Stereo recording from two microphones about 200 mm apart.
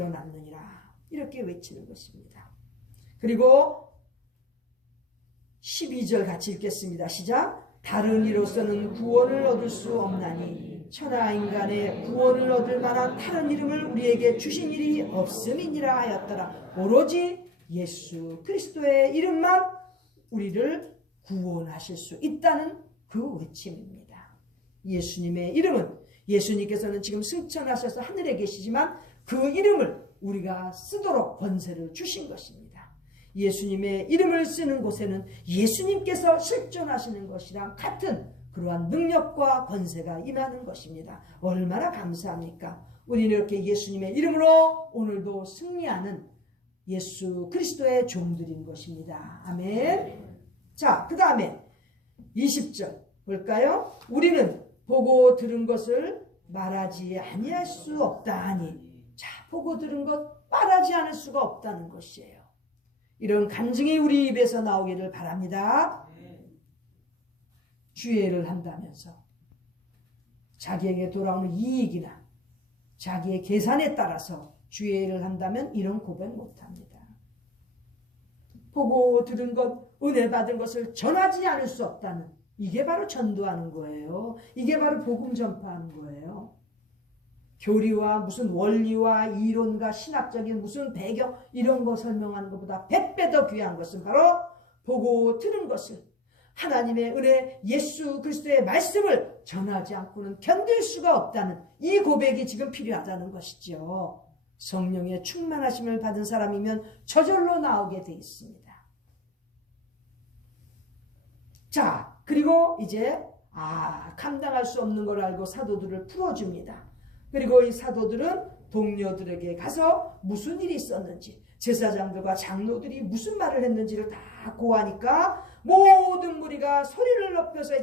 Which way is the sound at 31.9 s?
45° left (ahead or behind).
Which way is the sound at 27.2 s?
45° left (ahead or behind).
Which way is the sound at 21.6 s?
40° left (ahead or behind).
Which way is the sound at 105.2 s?
45° left (ahead or behind).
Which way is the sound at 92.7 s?
45° left (ahead or behind).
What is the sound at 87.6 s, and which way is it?
Speech, 40° left (ahead or behind).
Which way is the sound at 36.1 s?
45° left (ahead or behind).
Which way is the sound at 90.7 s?
45° left (ahead or behind).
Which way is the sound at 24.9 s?
45° left (ahead or behind).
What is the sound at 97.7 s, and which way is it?
Speech, 45° left (ahead or behind).